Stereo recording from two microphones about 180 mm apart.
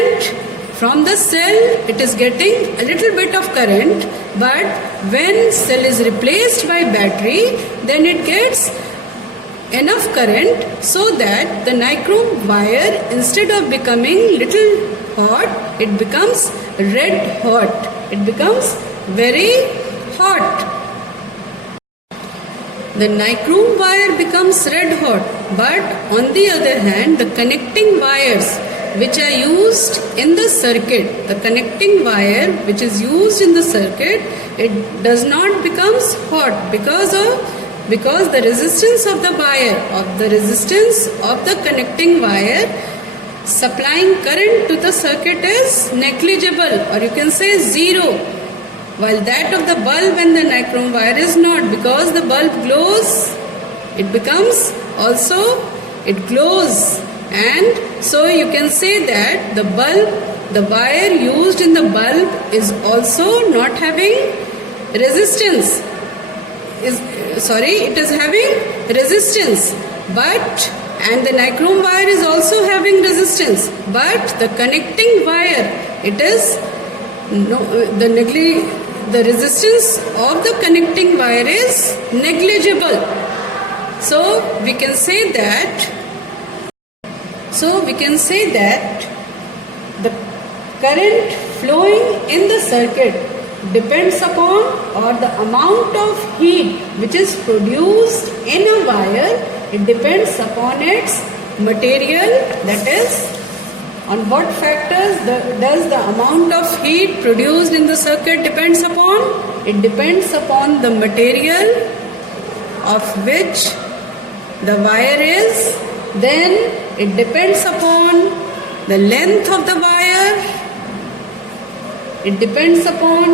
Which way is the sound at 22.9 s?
55° right (ahead or behind).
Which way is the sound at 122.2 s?
50° right (ahead or behind).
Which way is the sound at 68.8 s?
60° right (ahead or behind).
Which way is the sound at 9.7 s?
55° right (ahead or behind).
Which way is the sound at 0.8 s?
55° right (ahead or behind).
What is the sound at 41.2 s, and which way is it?
A woman's voice, 55° right (ahead or behind).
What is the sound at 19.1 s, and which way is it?
A woman's voice, 55° right (ahead or behind).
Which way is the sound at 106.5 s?
55° right (ahead or behind).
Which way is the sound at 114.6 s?
60° right (ahead or behind).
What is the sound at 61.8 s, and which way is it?
A woman's voice, 55° right (ahead or behind).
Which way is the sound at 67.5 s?
60° right (ahead or behind).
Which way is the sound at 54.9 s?
55° right (ahead or behind).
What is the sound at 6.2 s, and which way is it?
A woman's voice, 60° right (ahead or behind).